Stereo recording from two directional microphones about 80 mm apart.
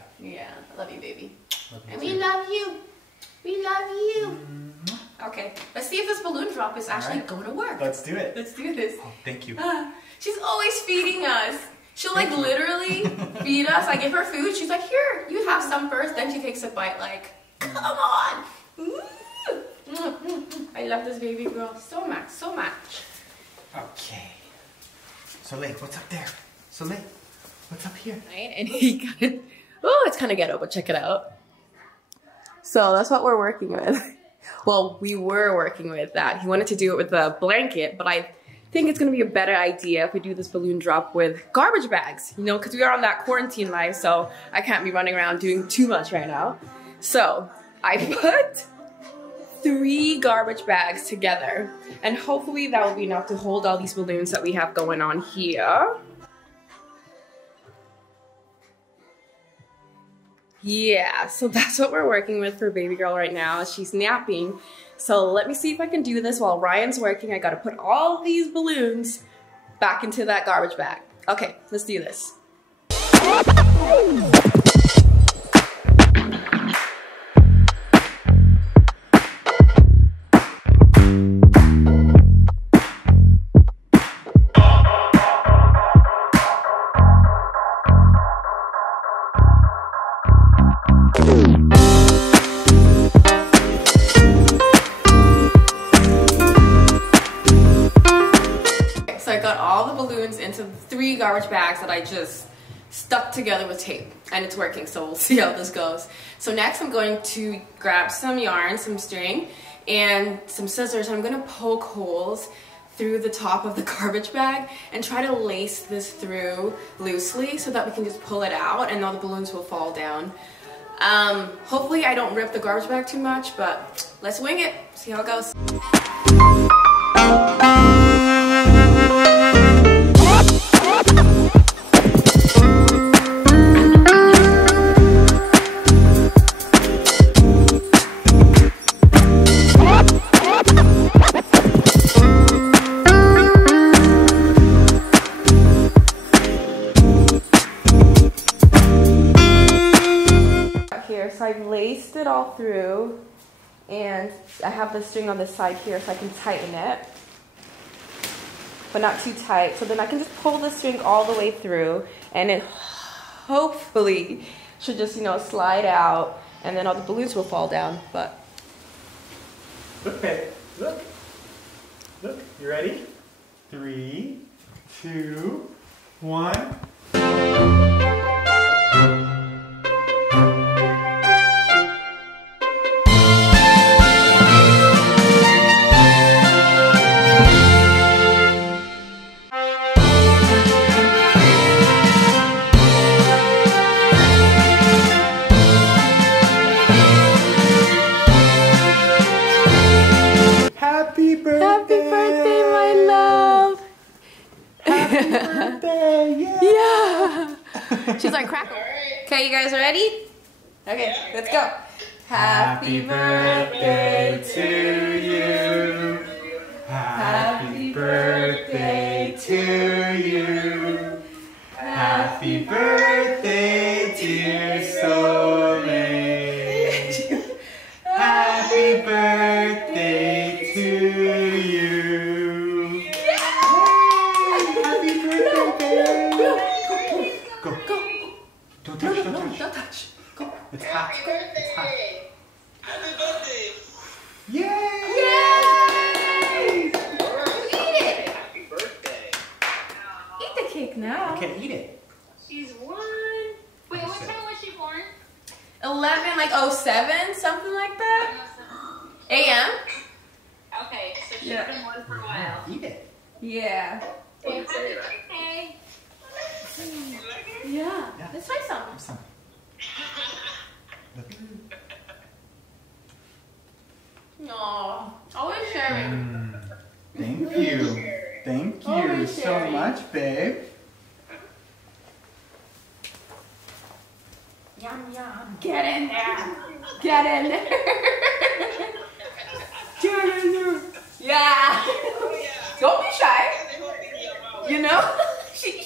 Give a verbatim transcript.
Yeah, I love you, baby. Love you and too. We love you. We love you. Mm-hmm. Okay, let's see if this balloon drop is actually right. going to work. Let's do it. Let's do this. Oh, thank you. Uh, she's always feeding us. She'll like literally feed us. I give her food. She's like, here, you have some first. Then she takes a bite like, come on. I love this baby girl so much, so much. Okay. Soleil, what's up there? Soleil, what's up here? Right, and he got it. Oh, it's kind of ghetto, but check it out. So that's what we're working with. Well, we were working with that. He wanted to do it with a blanket, but I think it's gonna be a better idea if we do this balloon drop with garbage bags, you know, because we are on that quarantine life, so I can't be running around doing too much right now. So I put three garbage bags together, and hopefully that will be enough to hold all these balloons that we have going on here. Yeah, so that's what we're working with for baby girl right now. She's napping. So let me see if I can do this while Ryan's working. I gotta put all these balloons back into that garbage bag. Okay, let's do this. Into three garbage bags that I just stuck together with tape, and it's working, so we'll see how this goes. So next I'm going to grab some yarn, some string, and some scissors, and I'm going to poke holes through the top of the garbage bag and try to lace this through loosely so that we can just pull it out and all the balloons will fall down. Um, hopefully I don't rip the garbage bag too much, but let's wing it, see how it goes. So I've laced it all through, and I have the string on this side here so I can tighten it, but not too tight. So then I can just pull the string all the way through, and it hopefully should just, you know, slide out, and then all the balloons will fall down. But look, babe, look, look. You ready? Three, two, one. Happy birthday! Happy birthday, my love! Happy birthday! Yeah! Yeah! She's like crackle. Okay, you guys ready? Okay, let's go. Happy birthday to you. Happy birthday to you. Happy birthday, dear Soleil. Happy birthday to you. Yeah! Happy birthday, baby. Go, go, go. Don't touch, no, no, don't touch. Don't touch. Go. It's hot. It's hot. Happy birthday. Yay! Yay! Eat it. Happy birthday. Eat the cake now. Okay, eat it. She's one. Wait, what time was she born? eleven, like oh seven, something like that. A M Okay, so she's yeah. been one for a while. Eat it. Yeah. Well, happy birthday. Yeah. yeah. Let's try some. some. Aww. Always sharing. Mm. Thank you. Thank you Always so sharing. much, babe. Yum, yum. Get in there. Get in there. Get in there. Yeah. Don't be shy. You know? she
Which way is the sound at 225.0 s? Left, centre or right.
Centre.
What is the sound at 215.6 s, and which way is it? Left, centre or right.
Chant, right.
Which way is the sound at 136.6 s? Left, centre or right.
Centre.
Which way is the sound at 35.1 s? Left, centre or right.
Right.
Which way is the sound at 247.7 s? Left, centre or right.
Centre.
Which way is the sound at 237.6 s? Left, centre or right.
Centre.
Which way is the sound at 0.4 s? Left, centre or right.
Centre.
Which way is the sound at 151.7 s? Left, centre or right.
Right.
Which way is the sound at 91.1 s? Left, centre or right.
Centre.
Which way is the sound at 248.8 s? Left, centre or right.
Centre.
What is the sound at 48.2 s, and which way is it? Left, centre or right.
Speech, centre.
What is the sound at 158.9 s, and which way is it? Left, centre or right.
A woman's voice, right.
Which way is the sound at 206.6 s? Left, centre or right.
Centre.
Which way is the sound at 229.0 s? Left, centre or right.
Centre.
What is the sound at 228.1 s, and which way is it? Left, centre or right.
Child singing, centre.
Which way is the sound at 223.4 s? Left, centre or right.
Centre.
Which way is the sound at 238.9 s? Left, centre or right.
Centre.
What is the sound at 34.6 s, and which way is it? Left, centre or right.
Speech, right.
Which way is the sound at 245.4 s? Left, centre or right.
Centre.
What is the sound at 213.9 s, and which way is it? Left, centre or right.
Choir, right.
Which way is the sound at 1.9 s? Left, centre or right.
Centre.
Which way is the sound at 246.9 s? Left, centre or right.
Centre.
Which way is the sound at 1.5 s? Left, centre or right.
Centre.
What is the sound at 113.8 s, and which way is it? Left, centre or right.
A woman's voice, centre.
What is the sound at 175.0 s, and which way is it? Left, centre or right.
Speech, centre.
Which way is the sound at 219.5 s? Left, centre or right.
Right.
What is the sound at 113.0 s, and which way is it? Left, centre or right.
A woman's voice, centre.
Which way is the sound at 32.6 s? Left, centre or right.
Right.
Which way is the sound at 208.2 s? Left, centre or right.
Centre.